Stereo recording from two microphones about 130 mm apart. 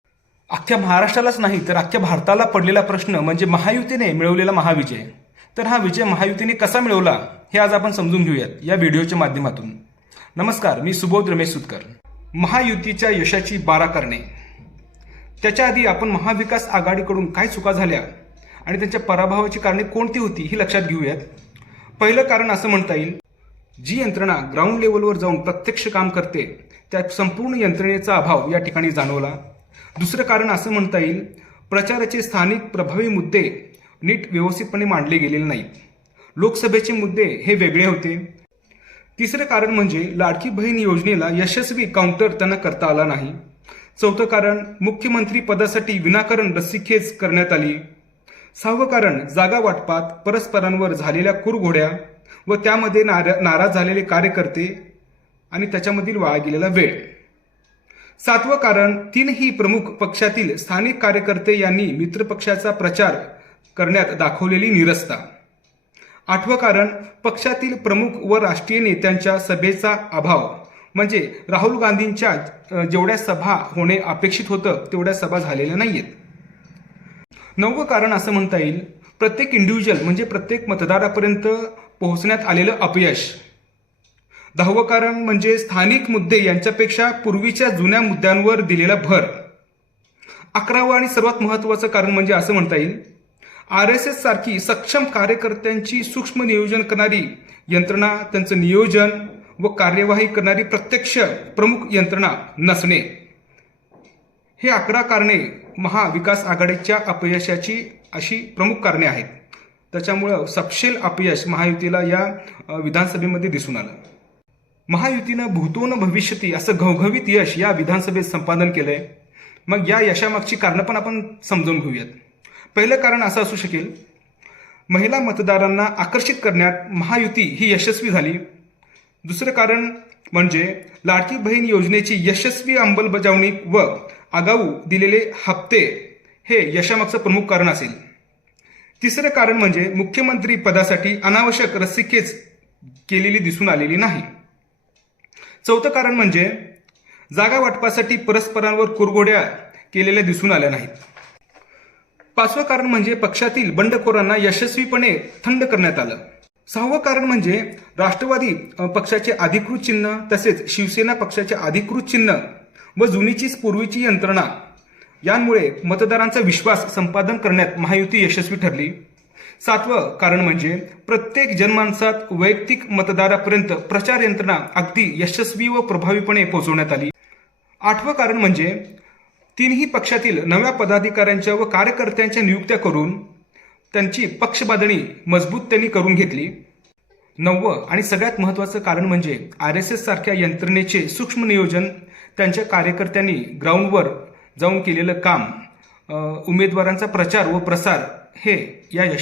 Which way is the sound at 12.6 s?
60° left (ahead or behind).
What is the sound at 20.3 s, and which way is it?
A man's voice, 60° left (ahead or behind).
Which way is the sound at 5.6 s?
20° right (ahead or behind).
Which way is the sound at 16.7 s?
55° left (ahead or behind).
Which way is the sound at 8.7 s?
15° right (ahead or behind).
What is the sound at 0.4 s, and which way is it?
A man's voice, 15° right (ahead or behind).